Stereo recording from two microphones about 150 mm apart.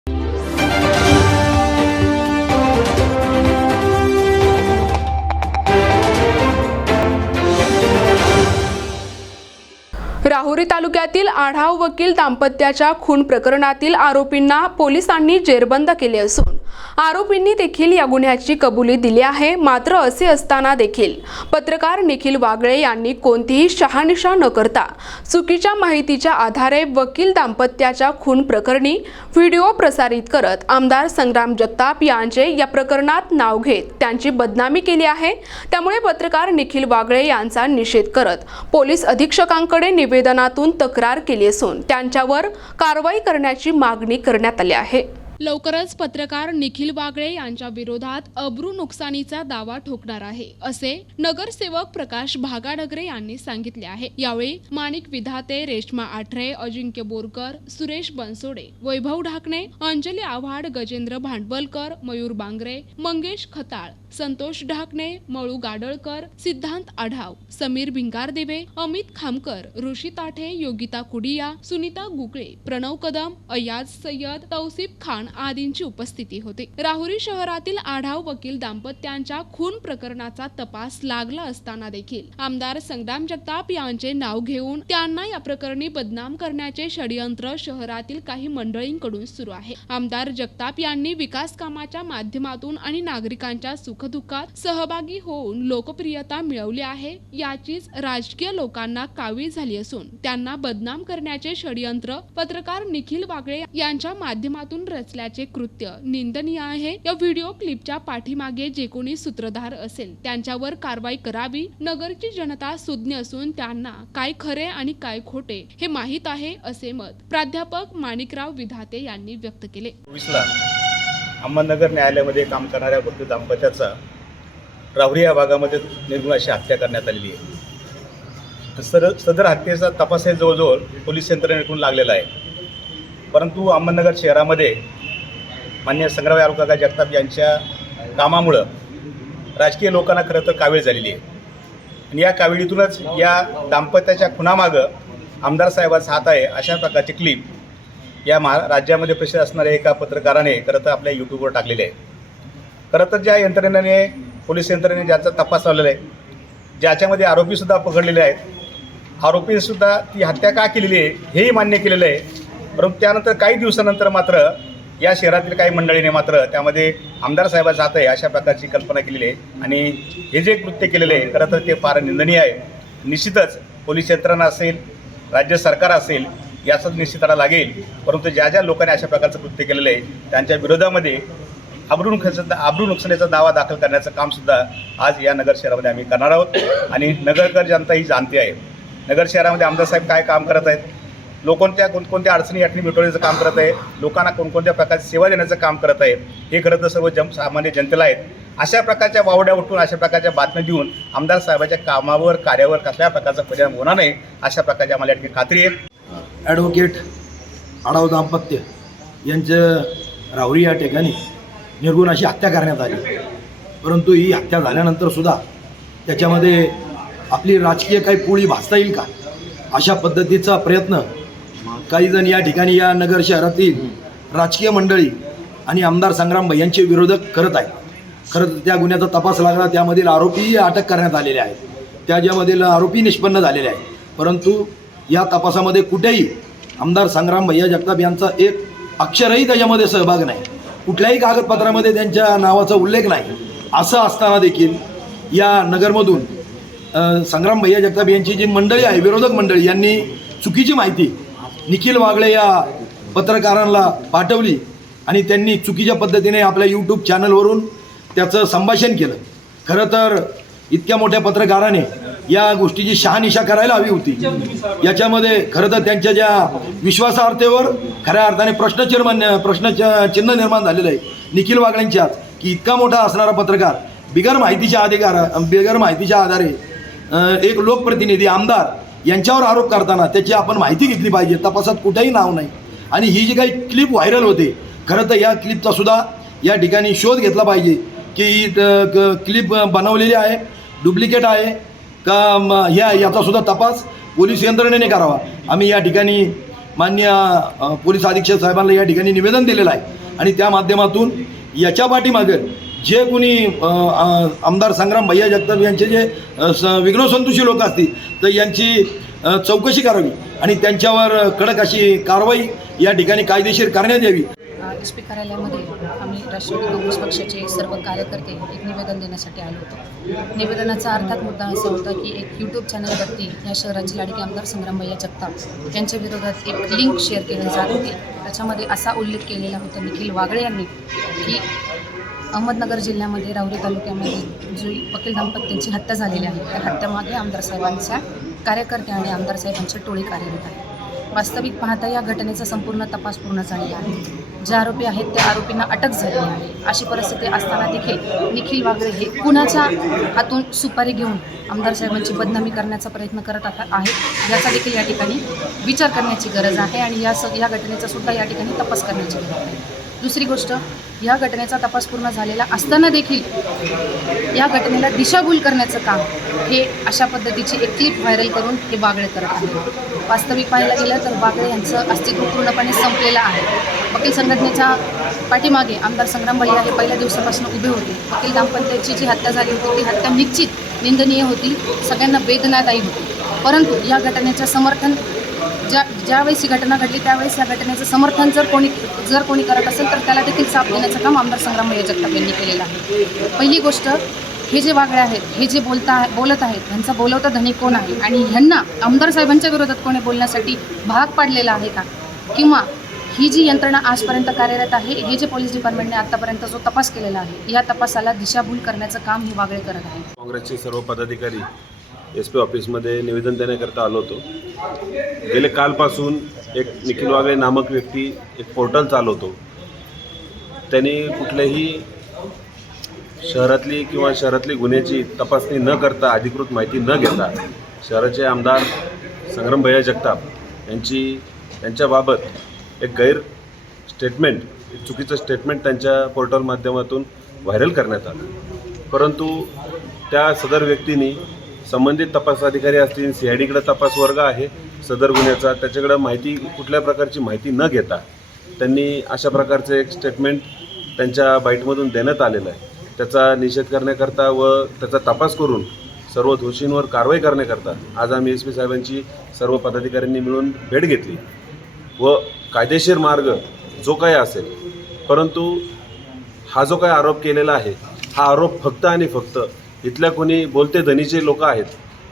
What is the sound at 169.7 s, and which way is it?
A man's voice, 35° left (ahead or behind).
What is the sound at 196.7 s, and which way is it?
A man's voice, 5° left (ahead or behind).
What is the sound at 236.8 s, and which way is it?
A man's voice, 15° left (ahead or behind).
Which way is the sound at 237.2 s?
40° left (ahead or behind).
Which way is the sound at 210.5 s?
35° left (ahead or behind).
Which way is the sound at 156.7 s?
10° left (ahead or behind).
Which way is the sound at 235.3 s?
40° left (ahead or behind).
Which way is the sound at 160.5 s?
35° left (ahead or behind).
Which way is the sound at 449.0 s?
10° left (ahead or behind).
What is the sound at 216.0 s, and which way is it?
A man's voice, 40° left (ahead or behind).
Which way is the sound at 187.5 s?
5° left (ahead or behind).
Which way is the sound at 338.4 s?
5° left (ahead or behind).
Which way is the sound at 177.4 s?
35° left (ahead or behind).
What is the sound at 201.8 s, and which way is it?
A man's voice, 5° left (ahead or behind).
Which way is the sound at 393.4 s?
Centre (ahead or behind).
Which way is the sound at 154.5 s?
40° left (ahead or behind).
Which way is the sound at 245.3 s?
40° left (ahead or behind).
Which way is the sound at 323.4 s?
Centre (ahead or behind).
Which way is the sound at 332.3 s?
5° left (ahead or behind).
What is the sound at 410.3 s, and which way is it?
Speech, 5° left (ahead or behind).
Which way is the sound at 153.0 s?
10° left (ahead or behind).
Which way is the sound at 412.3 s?
Centre (ahead or behind).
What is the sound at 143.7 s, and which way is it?
Speech, 40° left (ahead or behind).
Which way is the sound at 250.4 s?
40° left (ahead or behind).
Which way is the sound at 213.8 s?
45° left (ahead or behind).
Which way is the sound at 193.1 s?
35° left (ahead or behind).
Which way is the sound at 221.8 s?
40° left (ahead or behind).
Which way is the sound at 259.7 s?
40° left (ahead or behind).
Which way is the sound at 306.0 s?
40° left (ahead or behind).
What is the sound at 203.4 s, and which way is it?
A man's voice, 35° left (ahead or behind).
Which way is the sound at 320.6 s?
10° left (ahead or behind).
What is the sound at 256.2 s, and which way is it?
A man's voice, 40° left (ahead or behind).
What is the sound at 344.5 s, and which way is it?
Speech, 5° left (ahead or behind).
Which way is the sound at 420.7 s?
45° left (ahead or behind).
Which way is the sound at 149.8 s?
5° left (ahead or behind).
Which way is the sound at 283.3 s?
40° left (ahead or behind).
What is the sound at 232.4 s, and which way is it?
A man's voice, 40° left (ahead or behind).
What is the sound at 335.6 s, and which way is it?
Speech, 5° left (ahead or behind).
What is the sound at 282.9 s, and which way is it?
A man's voice, 40° left (ahead or behind).